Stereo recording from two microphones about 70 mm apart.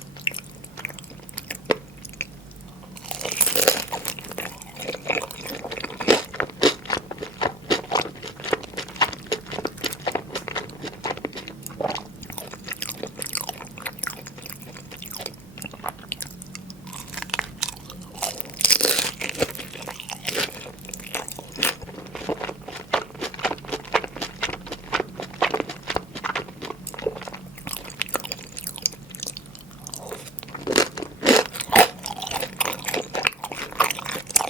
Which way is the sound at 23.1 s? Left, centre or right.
Centre.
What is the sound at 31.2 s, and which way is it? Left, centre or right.
Crunch, left.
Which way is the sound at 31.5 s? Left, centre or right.
Centre.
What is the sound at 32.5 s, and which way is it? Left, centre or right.
Biting, centre.